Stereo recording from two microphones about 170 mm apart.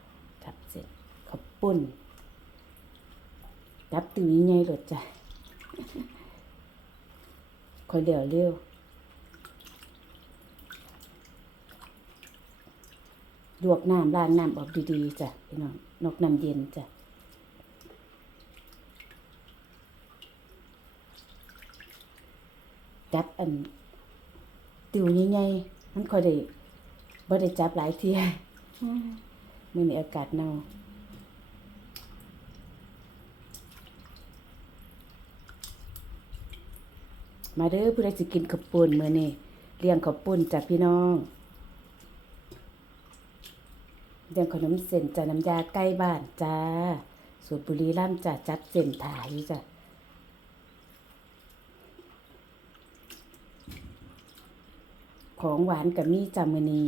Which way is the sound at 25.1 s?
20° right (ahead or behind).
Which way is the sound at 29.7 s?
25° right (ahead or behind).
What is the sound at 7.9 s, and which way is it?
Speech, 35° right (ahead or behind).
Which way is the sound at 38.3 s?
10° right (ahead or behind).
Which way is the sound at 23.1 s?
35° right (ahead or behind).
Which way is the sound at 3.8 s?
25° right (ahead or behind).